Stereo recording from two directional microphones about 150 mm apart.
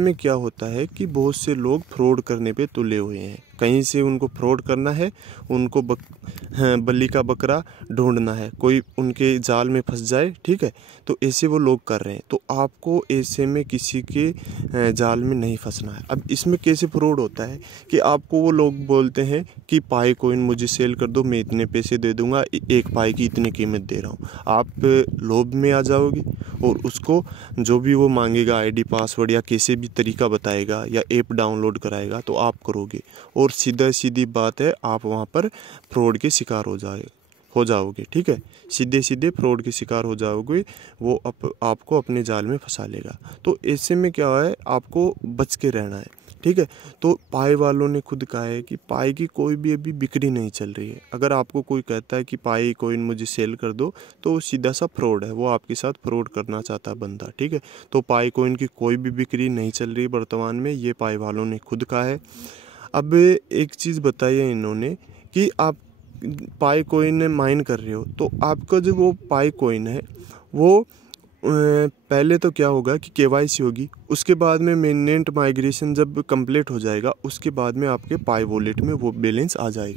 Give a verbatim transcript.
में क्या होता है कि बहुत से लोग फ्रॉड करने पे तुले हुए हैं। कहीं से उनको फ्रॉड करना है, उनको बक, बल्ली का बकरा ढूंढना है, कोई उनके जाल में फंस जाए, ठीक है, तो ऐसे वो लोग कर रहे हैं। तो आपको ऐसे में किसी के जाल में नहीं फंसना है। अब इसमें कैसे फ्रॉड होता है कि आपको वो लोग बोलते हैं कि पाई कॉइन मुझे सेल कर दो, मैं इतने पैसे दे दूंगा, एक पाई की इतनी कीमत दे रहा हूँ। आप लोभ में आ जाओगे और उसको जो भी वो मांगेगा, आईडी पासवर्ड या कैसे भी तरीका बताएगा या ऐप डाउनलोड कराएगा, तो आप करोगे और सीधा सीधी बात है, आप वहाँ पर फ्रॉड के शिकार हो जाए हो जाओगे ठीक है, सीधे सीधे फ्रॉड के शिकार हो जाओगे। वो अप, आपको अपने जाल में फंसा लेगा। तो ऐसे में क्या है, आपको बच के रहना है, ठीक है। तो पाई वालों ने खुद कहा है कि पाई की कोई भी अभी बिक्री नहीं चल रही है। अगर आपको कोई कहता है कि पाई कॉइन मुझे सेल कर दो, तो सीधा सा फ्रॉड है, वो आपके साथ फ्रॉड करना चाहता है बंदा, ठीक है। तो पाई कॉइन की कोई भी बिक्री नहीं चल रही वर्तमान में, ये पाई वालों ने खुद कहा है। अब एक चीज़ बताई है इन्होंने कि आप पाई कॉइन माइन कर रहे हो, तो आपका जो वो पाई कॉइन है वो पहले तो क्या होगा कि केवाईसी होगी, उसके बाद में मेनेंट माइग्रेशन जब कंप्लीट हो जाएगा, उसके बाद में आपके पाई वॉलेट में वो बैलेंस आ जाएगा।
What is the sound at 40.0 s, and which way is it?
Speech, 35° right (ahead or behind).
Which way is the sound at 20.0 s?
40° right (ahead or behind).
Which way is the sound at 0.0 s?
35° right (ahead or behind).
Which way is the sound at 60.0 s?
40° right (ahead or behind).